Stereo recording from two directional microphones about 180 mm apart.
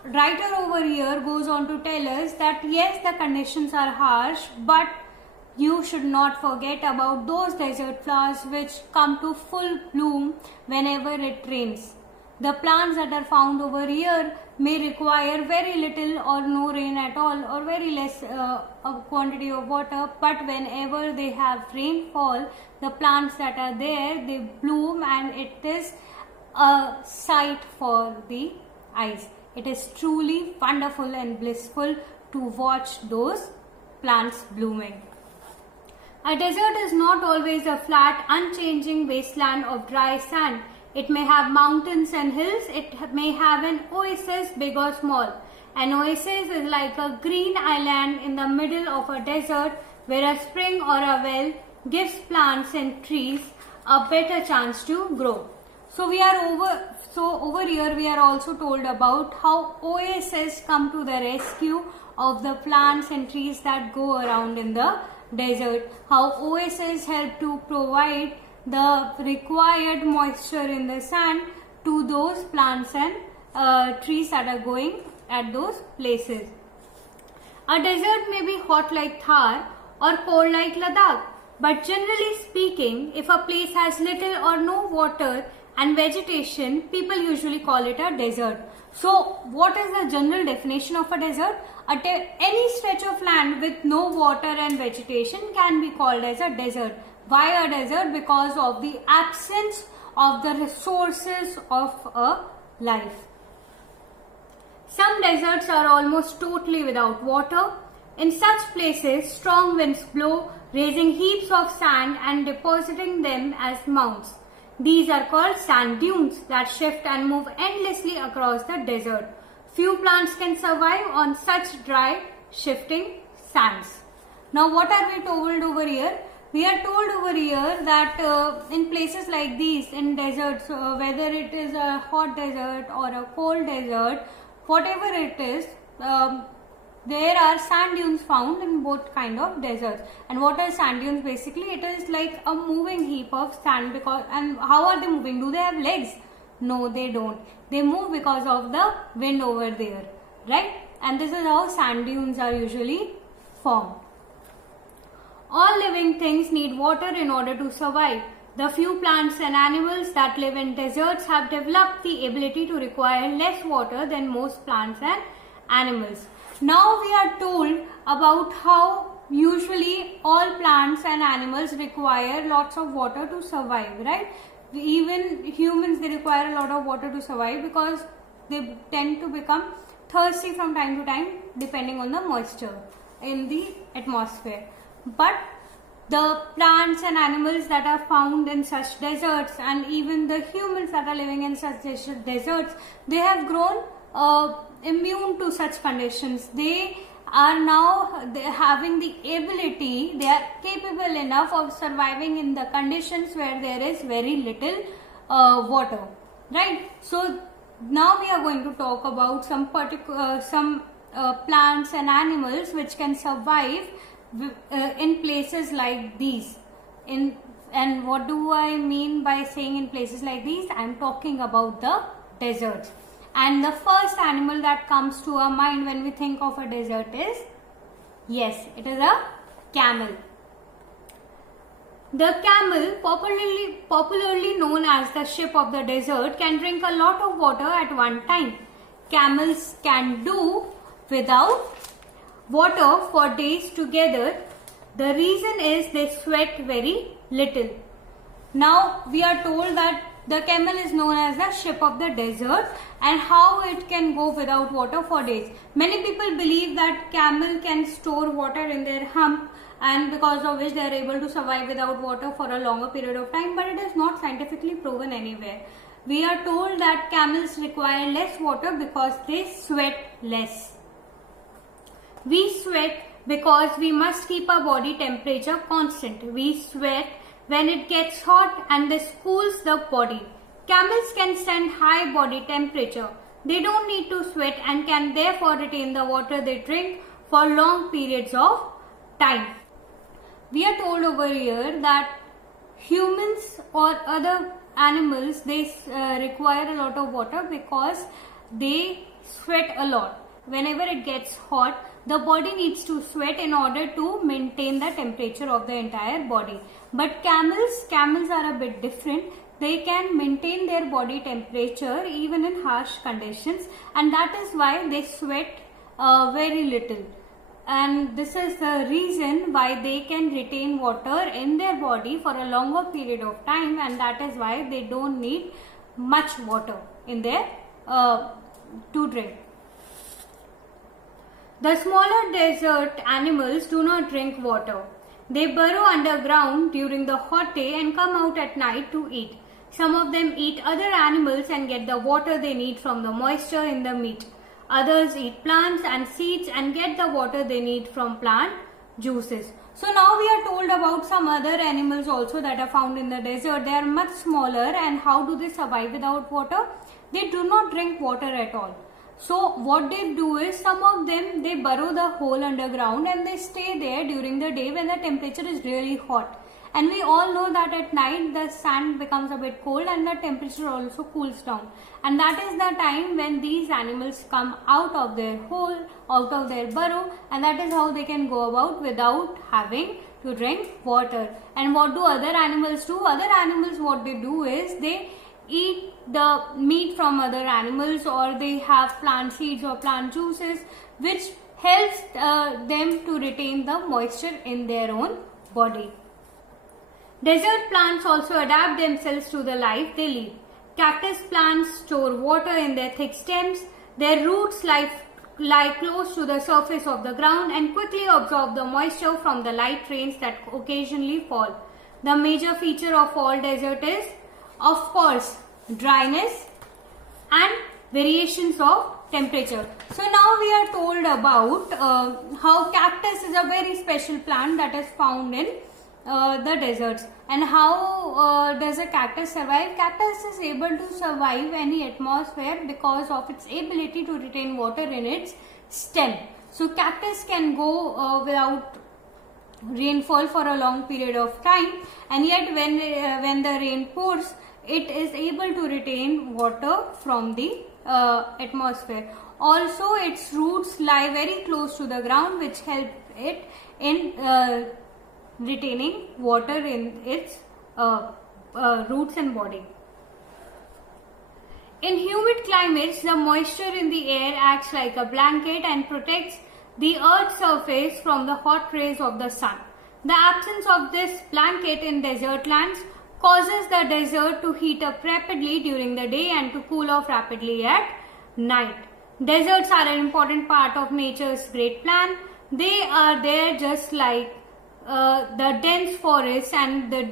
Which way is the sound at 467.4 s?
45° right (ahead or behind).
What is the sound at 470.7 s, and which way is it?
A woman's voice, 45° right (ahead or behind).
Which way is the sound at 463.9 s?
45° right (ahead or behind).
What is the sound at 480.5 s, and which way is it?
A woman's voice, 45° right (ahead or behind).